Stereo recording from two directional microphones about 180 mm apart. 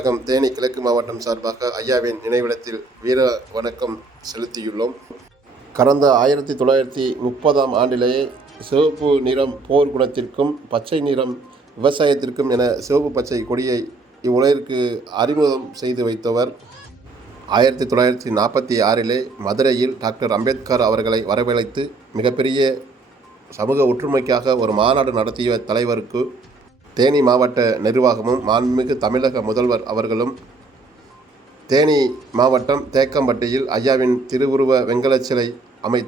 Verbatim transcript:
வணக்கம். தேனி கிழக்கு மாவட்டம் சார்பாக ஐயாவின் நினைவிடத்தில் வீர வணக்கம் செலுத்தியுள்ளோம். கடந்த ஆயிரத்தி தொள்ளாயிரத்தி முப்பதாம் ஆண்டிலேயே சிவப்பு நிறம் போர் குணத்திற்கும் பச்சை நிறம் விவசாயத்திற்கும் என சிவப்பு பச்சை கொடியை இவ்வுலகிற்கு அறிமுகம் செய்து வைத்தவர். ஆயிரத்தி தொள்ளாயிரத்தி நாற்பத்தி ஆறிலே மதுரையில் டாக்டர் அம்பேத்கர் அவர்களை வரவழைத்து மிகப்பெரிய சமூக ஒற்றுமைக்காக ஒரு மாநாடு நடத்திய தலைவருக்கு தேனி மாவட்ட நிர்வாகமும் மாண்புமிகு தமிழக முதல்வர் அவர்களும் தேனி மாவட்டம் தேக்கம்பட்டியில் ஐயாவின் திருவுருவ வெங்கல சிலை அமைத்து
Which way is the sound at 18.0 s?
20° right (ahead or behind).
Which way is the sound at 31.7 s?
20° right (ahead or behind).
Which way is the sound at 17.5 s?
25° right (ahead or behind).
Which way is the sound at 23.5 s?
15° right (ahead or behind).